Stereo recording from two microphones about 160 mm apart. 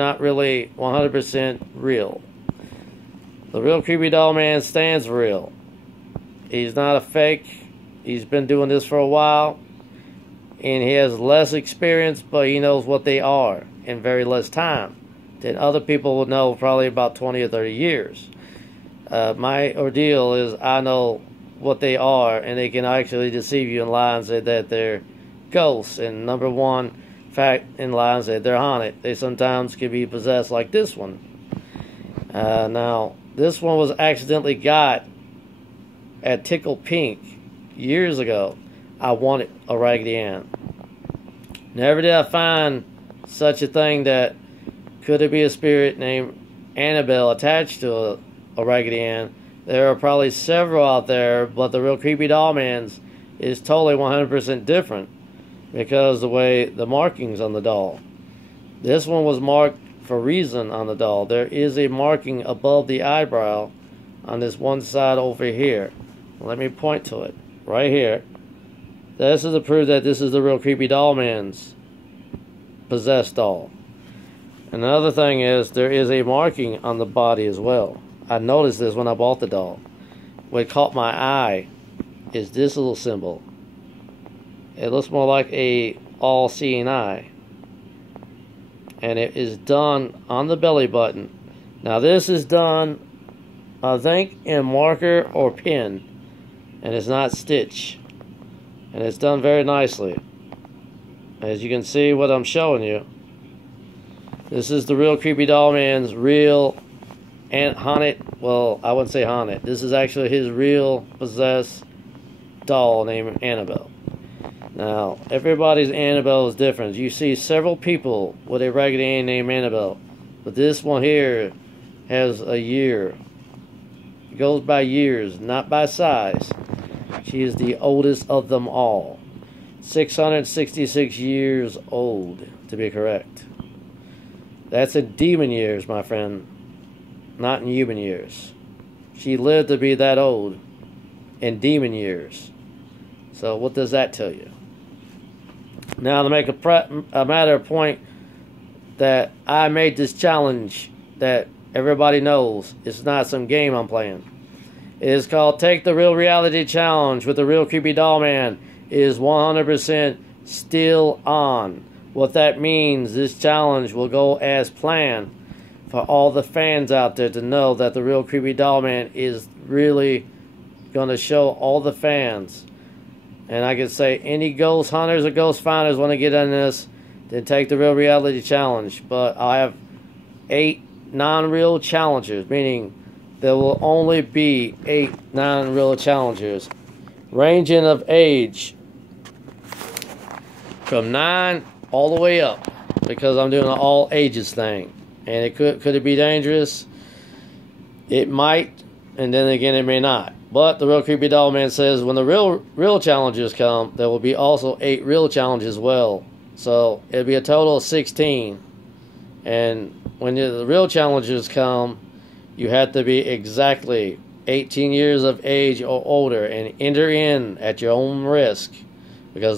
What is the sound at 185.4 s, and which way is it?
Speech, centre (ahead or behind).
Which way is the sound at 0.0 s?
10° left (ahead or behind).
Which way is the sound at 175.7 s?
15° left (ahead or behind).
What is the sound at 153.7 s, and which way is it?
Speech, 15° left (ahead or behind).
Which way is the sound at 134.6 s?
10° left (ahead or behind).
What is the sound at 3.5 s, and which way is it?
Speech, 10° left (ahead or behind).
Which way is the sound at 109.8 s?
10° left (ahead or behind).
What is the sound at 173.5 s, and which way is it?
Speech, 10° left (ahead or behind).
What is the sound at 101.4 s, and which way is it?
Speech, centre (ahead or behind).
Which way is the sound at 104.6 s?
5° left (ahead or behind).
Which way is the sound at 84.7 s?
5° left (ahead or behind).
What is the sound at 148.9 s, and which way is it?
Speech, 10° left (ahead or behind).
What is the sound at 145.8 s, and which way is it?
Speech, 15° left (ahead or behind).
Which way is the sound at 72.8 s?
10° left (ahead or behind).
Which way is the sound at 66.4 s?
10° left (ahead or behind).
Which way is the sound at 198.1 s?
15° left (ahead or behind).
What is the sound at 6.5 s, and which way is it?
Speech, 10° left (ahead or behind).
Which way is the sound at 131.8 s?
15° left (ahead or behind).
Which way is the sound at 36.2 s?
10° left (ahead or behind).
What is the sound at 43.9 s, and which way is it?
Speech, 10° left (ahead or behind).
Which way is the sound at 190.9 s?
5° left (ahead or behind).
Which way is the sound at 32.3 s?
10° left (ahead or behind).